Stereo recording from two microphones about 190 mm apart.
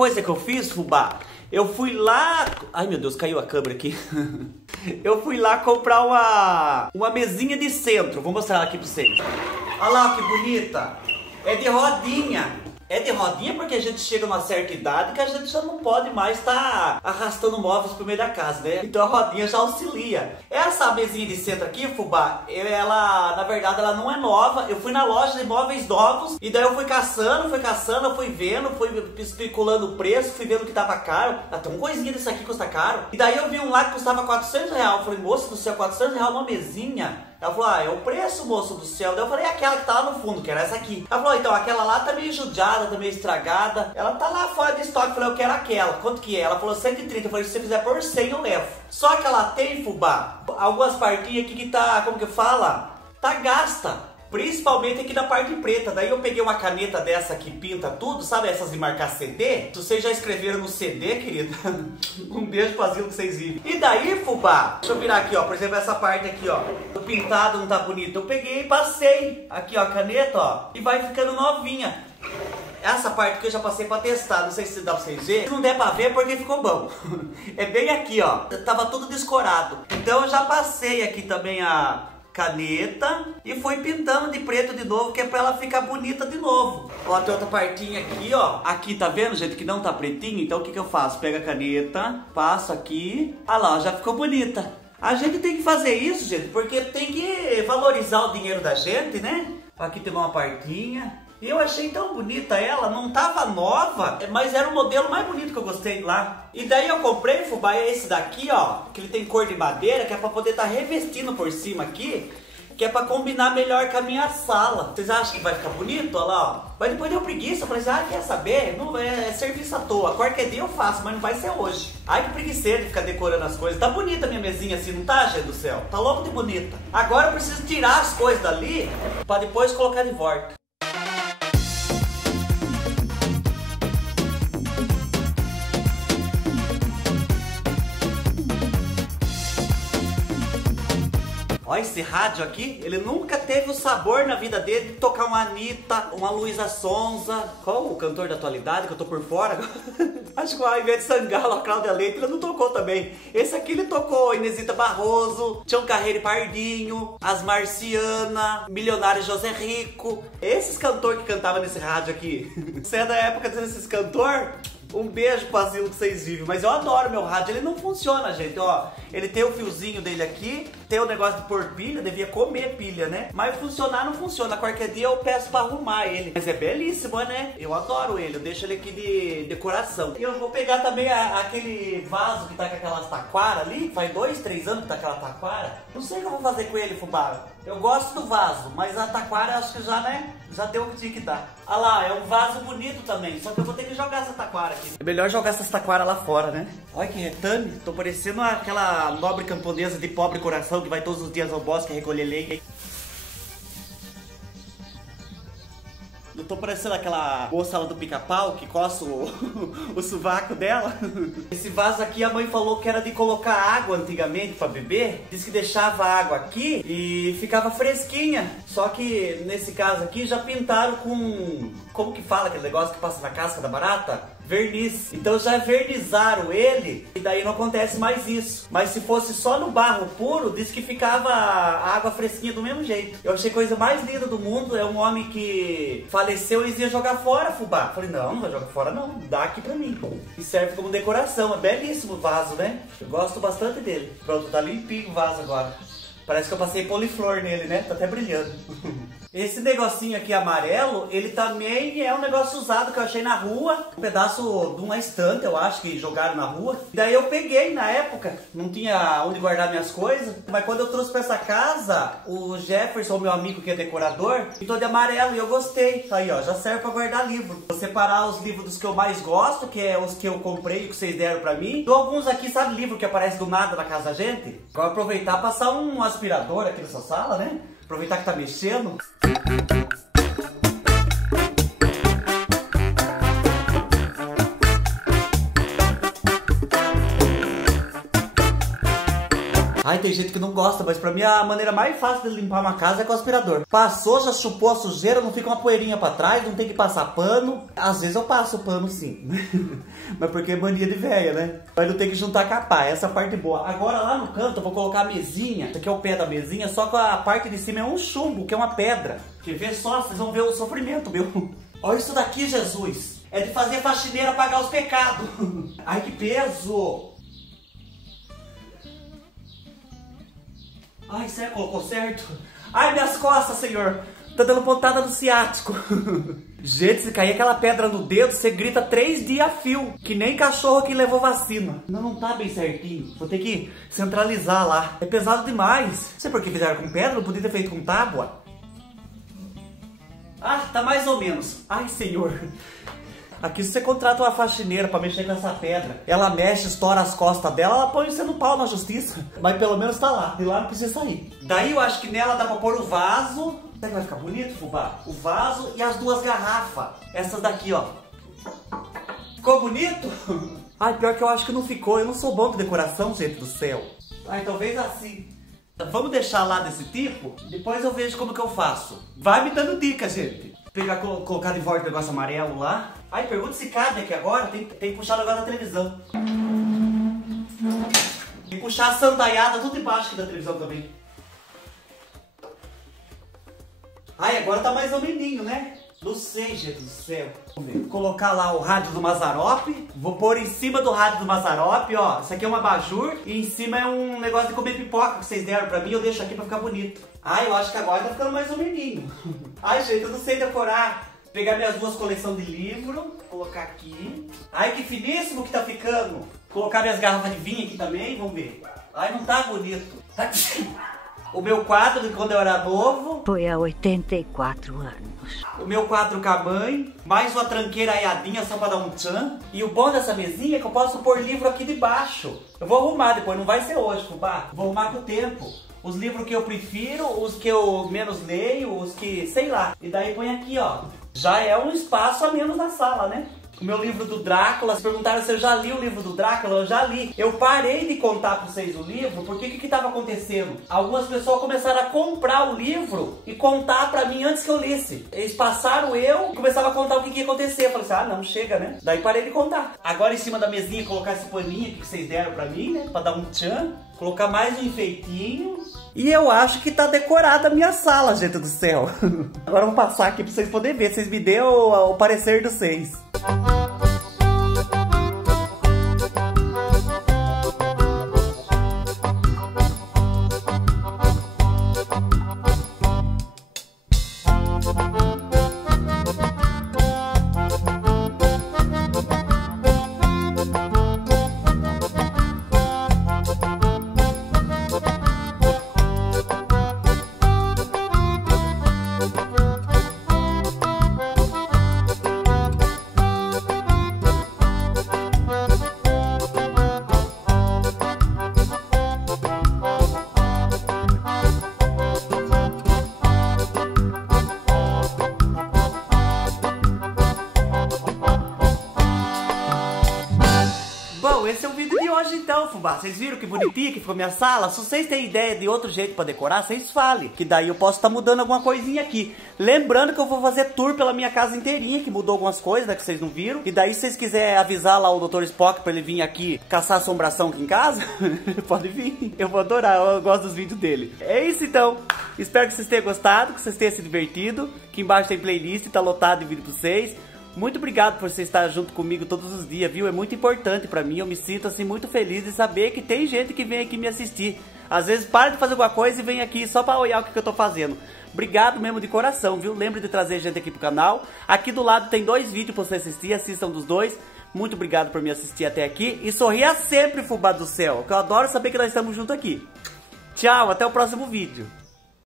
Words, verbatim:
Coisa que eu fiz, fubá, eu fui lá... Ai, meu Deus, caiu a câmera aqui. Eu fui lá comprar uma, uma mesinha de centro. Vou mostrar ela aqui pra vocês. Olha lá que bonita. É de rodinha. É de rodinha porque a gente chega numa certa idade que a gente já não pode mais estar tá arrastando móveis pro meio da casa, né? Então a rodinha já auxilia. Essa mesinha de centro aqui, fubá, ela, na verdade, ela não é nova. Eu fui na loja de móveis novos e daí eu fui caçando, fui caçando, eu fui vendo, fui especulando o preço, fui vendo que tava caro. Até uma coisinha desse aqui custa caro. E daí eu vi um lá que custava quatrocentos reais. Eu falei, moça do céu, quatrocentos reais uma mesinha? Ela falou, ah, é o preço, moço do céu. Daí eu falei, é aquela que tá lá no fundo, que era essa aqui. Ela falou, então, aquela lá tá meio judiada, tá meio estragada. Ela tá lá fora de estoque. Eu falei, eu quero aquela. Quanto que é? Ela falou, cento e trinta. Eu falei, se você fizer por cem, eu levo. Só que ela tem, fubá, algumas partinhas aqui que tá, como que fala? Tá gasta. Principalmente aqui na parte preta. Daí eu peguei uma caneta dessa que pinta tudo, sabe essas de marcar C D? Se vocês já escreveram no C D, querido, um beijo pro asilo que vocês vivem. E daí, fubá, deixa eu virar aqui, ó. Por exemplo, essa parte aqui, ó. O pintado não tá bonito. Eu peguei e passei aqui, ó, a caneta, ó. E vai ficando novinha. Essa parte que eu já passei pra testar, não sei se dá pra vocês verem. Se não der pra ver, porque ficou bom. É bem aqui, ó. Tava tudo descorado. Então eu já passei aqui também a... caneta e foi pintando de preto de novo, que é pra ela ficar bonita de novo. Ó, tem outra partinha aqui, ó. Aqui, tá vendo, gente, que não tá pretinho? Então o que que eu faço? Pego a caneta, passo aqui. Ah lá, ó, já ficou bonita. A gente tem que fazer isso, gente, porque tem que valorizar o dinheiro da gente, né? Aqui tem uma partinha. E eu achei tão bonita ela, não tava nova, mas era o modelo mais bonito que eu gostei lá. E daí eu comprei, fubá, é esse daqui, ó, que ele tem cor de madeira, que é pra poder estar tá revestindo por cima aqui, que é pra combinar melhor com a minha sala. Vocês acham que vai ficar bonito? Olha lá, ó. Mas depois deu preguiça, eu falei assim, ah, quer saber? Não, é, é serviço à toa, qualquer dia eu faço, mas não vai ser hoje. Ai, que preguiceira de ficar decorando as coisas. Tá bonita a minha mesinha assim, não tá, gente do céu? Tá louco de bonita. Agora eu preciso tirar as coisas dali, pra depois colocar de volta. Olha esse rádio aqui, ele nunca teve o sabor na vida dele de tocar uma Anitta, uma Luísa Sonza. Qual o cantor da atualidade que eu tô por fora? Acho que o Ivete Sangalo, a Cláudia Leite, ele não tocou também. Esse aqui ele tocou Inesita Barroso, Tião Carreiro e Pardinho, As Marciana, Milionário José Rico. Esses cantores que cantavam nesse rádio aqui. Você é da época desses cantores? Um beijo pro asilo que vocês vivem. Mas eu adoro meu rádio, ele não funciona, gente, ó. Ele tem o fiozinho dele aqui, tem o negócio de pôr pilha, devia comer pilha, né? Mas funcionar não funciona, qualquer dia eu peço pra arrumar ele. Mas é belíssimo, né? Eu adoro ele, eu deixo ele aqui de decoração. E eu vou pegar também a, aquele vaso que tá com aquelas taquaras ali. Faz dois, três anos que tá aquela taquara. Não sei o que eu vou fazer com ele, fubá. Eu gosto do vaso, mas a taquara acho que já, né? Já deu o que tinha que dar. Ah lá, é um vaso bonito também, só que eu vou ter que jogar essa taquara aqui. É melhor jogar essas taquaras lá fora, né? Olha que retame, tô parecendo aquela nobre camponesa de pobre coração que vai todos os dias ao bosque recolher lenha. Eu tô parecendo aquela moça lá do pica-pau que coça o, o sovaco dela. Esse vaso aqui a mãe falou que era de colocar água antigamente pra beber. Diz que deixava a água aqui e ficava fresquinha. Só que nesse caso aqui já pintaram com... Como que fala aquele negócio que passa na casca da barata? Verniz. Então já vernizaram ele e daí não acontece mais isso. Mas se fosse só no barro puro, diz que ficava a água fresquinha do mesmo jeito. Eu achei a coisa mais linda do mundo. É um homem que faleceu e ia jogar fora, fubá. Falei, não, não vai jogar fora não, dá aqui pra mim. E serve como decoração, é belíssimo o vaso, né? Eu gosto bastante dele. Pronto, tá limpinho o vaso agora. Parece que eu passei poliflor nele, né? Tá até brilhando. Esse negocinho aqui amarelo, ele também é um negócio usado que eu achei na rua. Um pedaço de uma estante, eu acho, que jogaram na rua. Daí eu peguei na época, não tinha onde guardar minhas coisas. Mas quando eu trouxe pra essa casa, o Jefferson, meu amigo que é decorador, pintou de amarelo e eu gostei. Aí, ó, já serve pra guardar livro. Vou separar os livros dos que eu mais gosto, que é os que eu comprei e que vocês deram pra mim. E alguns aqui, sabe, livro que aparece do nada na casa da gente? Agora aproveitar e passar um aspirador aqui nessa sala, né? Aproveitar que tá mexendo. Ai, tem gente que não gosta, mas pra mim a maneira mais fácil de limpar uma casa é com o aspirador. Passou, já chupou a sujeira, não fica uma poeirinha pra trás, não tem que passar pano. Às vezes eu passo pano sim. Mas porque é mania de velha, né? Mas não tem que juntar com a pá, essa parte boa. Agora lá no canto eu vou colocar a mesinha. Esse aqui é o pé da mesinha, só que a parte de cima é um chumbo, que é uma pedra. Quer ver só? Vocês vão ver o sofrimento meu. Olha isso daqui, Jesus. É de fazer a faxineira pagar os pecados. Ai, que peso. Ai, sério, colocou certo? Ai, minhas costas, Senhor. Tá dando pontada no ciático. Gente, se cair aquela pedra no dedo, você grita três dias a fio. Que nem cachorro que levou vacina. Não, não tá bem certinho. Vou ter que centralizar lá. É pesado demais. Não sei por que fizeram com pedra, não podia ter feito com tábua. Ah, tá mais ou menos. Ai, Senhor. Aqui se você contrata uma faxineira pra mexer com essa pedra, ela mexe, estoura as costas dela, ela põe você no pau na justiça. Mas pelo menos tá lá, de lá não precisa sair. Daí eu acho que nela dá pra pôr o vaso. Será que vai ficar bonito, fubá? O vaso e as duas garrafas. Essas daqui, ó. Ficou bonito? Ai, pior que eu acho que não ficou. Eu não sou bom de decoração, gente do céu. Ai, talvez assim. Vamos deixar lá desse tipo? Depois eu vejo como que eu faço. Vai me dando dica, gente. Pegar, colocar de volta o negócio amarelo lá. Ai, pergunta se cabe aqui agora. Tem, tem que puxar o negócio da televisão. E puxar a sandaiada tudo embaixo aqui da televisão também. Ai, agora tá mais ou menos, né? Não sei, gente do céu. Vamos ver. Vou colocar lá o rádio do Mazzaropi. Vou pôr em cima do rádio do Mazzaropi, ó. Isso aqui é um abajur. E em cima é um negócio de comer pipoca que vocês deram pra mim. Eu deixo aqui pra ficar bonito. Ai, eu acho que agora tá ficando mais ou menos. Ai, gente, eu não sei decorar. Pegar minhas duas coleções de livro. Colocar aqui. Ai, que finíssimo que tá ficando. Colocar minhas garrafas de vinho aqui também. Vamos ver. Ai, não tá bonito. Tá aqui. O meu quadro de quando eu era novo. Foi há oitenta e quatro anos. O meu quadro com a mãe. Mais uma tranqueira aiadinha só pra dar um tchan. E o bom dessa mesinha é que eu posso pôr livro aqui debaixo. Eu vou arrumar depois, não vai ser hoje, fubá. Vou arrumar com o tempo. Os livros que eu prefiro, os que eu menos leio, os que, sei lá. E daí põe aqui, ó. Já é um espaço a menos na sala, né? O meu livro do Drácula, se perguntaram se eu já li o livro do Drácula, eu já li. Eu parei de contar pra vocês o livro, porque o que que tava acontecendo? Algumas pessoas começaram a comprar o livro e contar pra mim antes que eu lisse. Eles passaram eu e começavam a contar o que que ia acontecer. Eu falei assim, ah não, chega, né? Daí parei de contar. Agora em cima da mesinha colocar esse paninho que vocês deram pra mim, né? Pra dar um tchan. Colocar mais um enfeitinho. E eu acho que tá decorada a minha sala, gente do céu. Agora vamos passar aqui pra vocês poderem ver. Vocês me dêem o, o parecer de vocês. Esse é o vídeo de hoje então, fubá. Vocês viram que bonitinha que ficou minha sala? Se vocês têm ideia de outro jeito pra decorar, vocês falem. Que daí eu posso estar tá mudando alguma coisinha aqui. Lembrando que eu vou fazer tour pela minha casa inteirinha, que mudou algumas coisas, né, que vocês não viram. E daí se vocês quiserem avisar lá o doutor Spock pra ele vir aqui caçar assombração aqui em casa, pode vir. Eu vou adorar, eu gosto dos vídeos dele. É isso então. Espero que vocês tenham gostado, que vocês tenham se divertido. Aqui embaixo tem playlist, tá lotado de vídeo pra vocês. Muito obrigado por você estar junto comigo todos os dias, viu? É muito importante pra mim, eu me sinto assim muito feliz de saber que tem gente que vem aqui me assistir. Às vezes para de fazer alguma coisa e vem aqui só pra olhar o que, que eu tô fazendo. Obrigado mesmo de coração, viu? Lembre de trazer gente aqui pro canal. Aqui do lado tem dois vídeos pra você assistir, assistam dos dois. Muito obrigado por me assistir até aqui. E sorria sempre, fubá do céu, que eu adoro saber que nós estamos juntos aqui. Tchau, até o próximo vídeo.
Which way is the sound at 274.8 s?
5° right (ahead or behind).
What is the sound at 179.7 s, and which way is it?
Speech, 5° left (ahead or behind).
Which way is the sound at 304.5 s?
25° right (ahead or behind).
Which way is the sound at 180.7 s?
10° right (ahead or behind).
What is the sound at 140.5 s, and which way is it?
Speech, centre (ahead or behind).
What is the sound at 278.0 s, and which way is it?
Speech, 15° right (ahead or behind).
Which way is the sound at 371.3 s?
20° left (ahead or behind).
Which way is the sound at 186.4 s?
15° right (ahead or behind).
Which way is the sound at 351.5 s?
Centre (ahead or behind).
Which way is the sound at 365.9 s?
Centre (ahead or behind).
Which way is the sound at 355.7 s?
20° right (ahead or behind).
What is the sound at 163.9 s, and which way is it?
Speech, centre (ahead or behind).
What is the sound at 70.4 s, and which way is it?
Speech, 5° right (ahead or behind).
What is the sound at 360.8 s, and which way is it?
A man's voice, 10° right (ahead or behind).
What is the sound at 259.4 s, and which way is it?
Speech, 10° right (ahead or behind).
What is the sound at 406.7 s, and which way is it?
Speech, 10° left (ahead or behind).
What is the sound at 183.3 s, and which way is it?
Speech, 10° right (ahead or behind).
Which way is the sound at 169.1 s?
Centre (ahead or behind).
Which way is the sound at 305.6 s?
10° right (ahead or behind).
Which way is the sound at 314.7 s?
5° right (ahead or behind).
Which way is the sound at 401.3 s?
10° right (ahead or behind).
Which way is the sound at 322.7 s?
10° right (ahead or behind).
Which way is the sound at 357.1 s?
Centre (ahead or behind).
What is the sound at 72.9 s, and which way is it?
Speech, centre (ahead or behind).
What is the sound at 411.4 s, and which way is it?
Speech, 5° right (ahead or behind).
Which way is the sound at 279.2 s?
Centre (ahead or behind).